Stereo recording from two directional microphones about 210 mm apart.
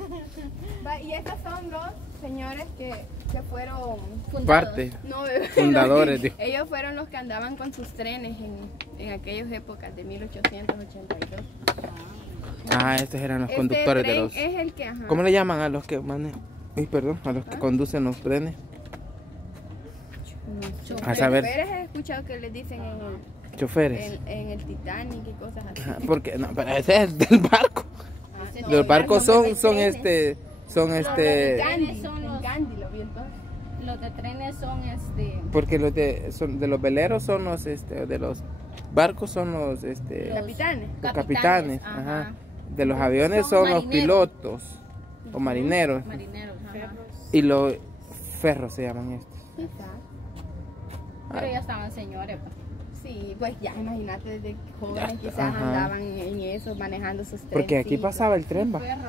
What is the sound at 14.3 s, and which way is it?
Speech, 55° left (ahead or behind).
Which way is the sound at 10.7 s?
55° right (ahead or behind).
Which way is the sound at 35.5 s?
10° right (ahead or behind).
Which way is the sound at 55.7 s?
45° left (ahead or behind).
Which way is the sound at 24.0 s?
40° left (ahead or behind).